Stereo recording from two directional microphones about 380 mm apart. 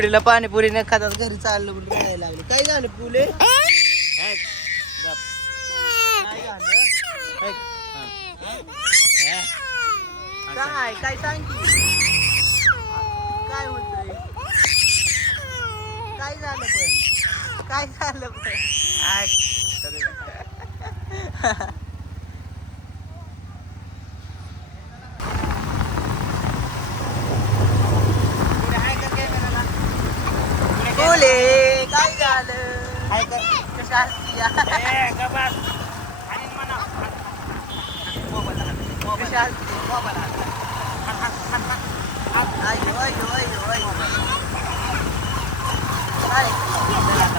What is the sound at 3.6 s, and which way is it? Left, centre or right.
Screaming, centre.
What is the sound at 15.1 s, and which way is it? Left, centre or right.
Baby cry, centre.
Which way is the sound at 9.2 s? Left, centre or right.
Centre.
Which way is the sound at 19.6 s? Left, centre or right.
Centre.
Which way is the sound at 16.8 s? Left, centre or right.
Centre.